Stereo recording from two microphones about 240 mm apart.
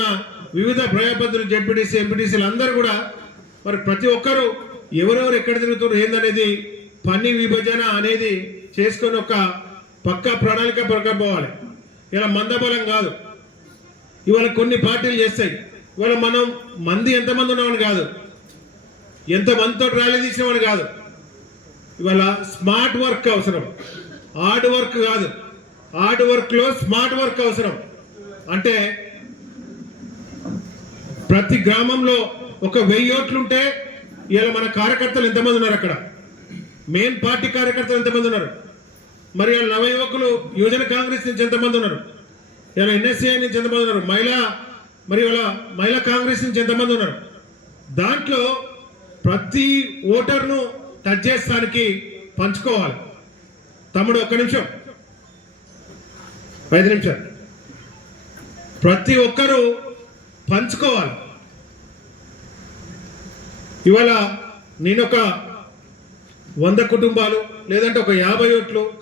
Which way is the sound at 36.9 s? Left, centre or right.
Left.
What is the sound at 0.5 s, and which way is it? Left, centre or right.
A man's voice, left.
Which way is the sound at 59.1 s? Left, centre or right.
Left.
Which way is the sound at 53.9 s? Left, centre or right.
Left.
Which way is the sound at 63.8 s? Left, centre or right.
Left.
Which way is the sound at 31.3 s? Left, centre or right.
Left.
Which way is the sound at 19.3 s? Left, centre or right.
Left.